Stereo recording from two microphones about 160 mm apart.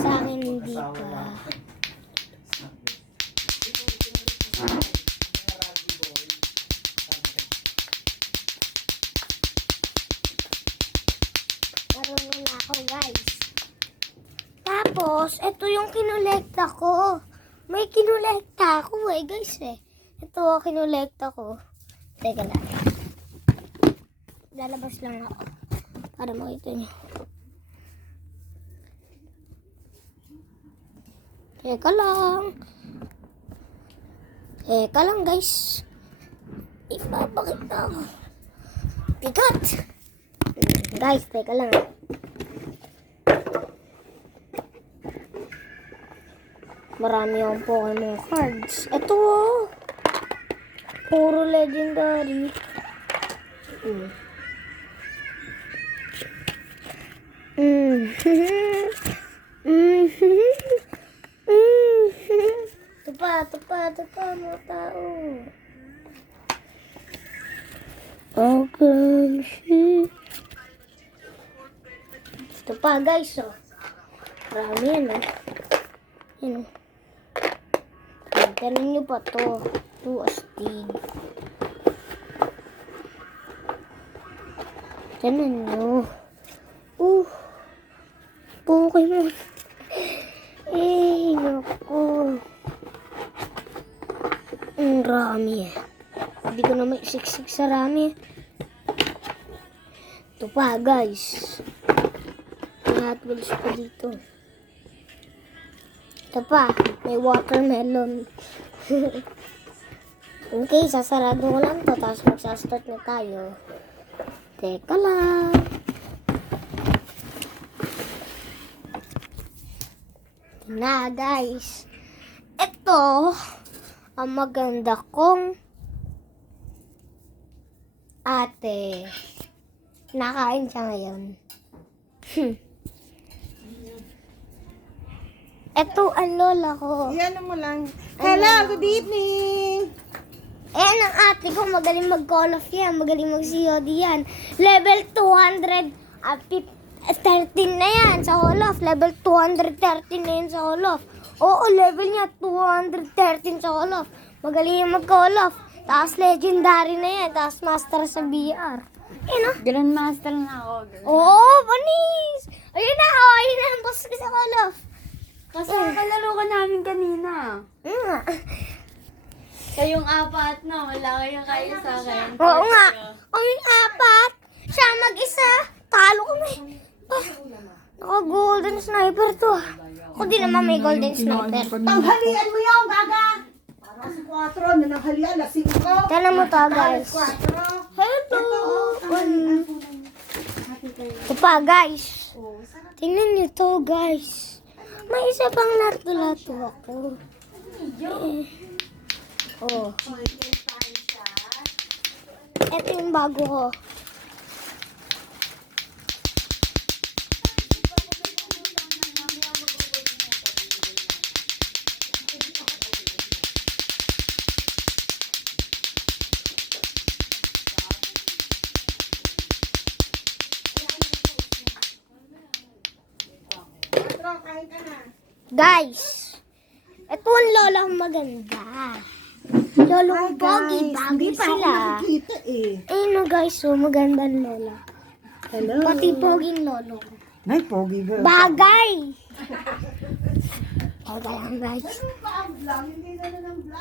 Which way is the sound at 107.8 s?
10° right (ahead or behind).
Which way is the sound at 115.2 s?
30° right (ahead or behind).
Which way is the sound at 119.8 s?
90° right.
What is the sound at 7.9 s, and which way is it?
Music, 10° left (ahead or behind).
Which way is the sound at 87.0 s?
20° right (ahead or behind).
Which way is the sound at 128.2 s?
15° right (ahead or behind).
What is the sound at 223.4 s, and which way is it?
Finger snapping, 55° right (ahead or behind).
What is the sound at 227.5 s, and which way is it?
Speech, 35° left (ahead or behind).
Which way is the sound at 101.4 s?
20° left (ahead or behind).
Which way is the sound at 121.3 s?
10° right (ahead or behind).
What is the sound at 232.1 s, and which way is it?
Speech, 25° left (ahead or behind).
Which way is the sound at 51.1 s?
45° right (ahead or behind).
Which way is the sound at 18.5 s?
Centre (ahead or behind).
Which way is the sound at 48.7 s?
Centre (ahead or behind).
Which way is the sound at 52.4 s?
35° right (ahead or behind).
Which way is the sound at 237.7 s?
5° right (ahead or behind).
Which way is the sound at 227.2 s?
15° left (ahead or behind).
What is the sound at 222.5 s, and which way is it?
Finger snapping, 90° right.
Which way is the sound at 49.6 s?
20° right (ahead or behind).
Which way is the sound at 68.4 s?
5° left (ahead or behind).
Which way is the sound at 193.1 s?
65° left (ahead or behind).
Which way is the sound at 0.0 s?
35° left (ahead or behind).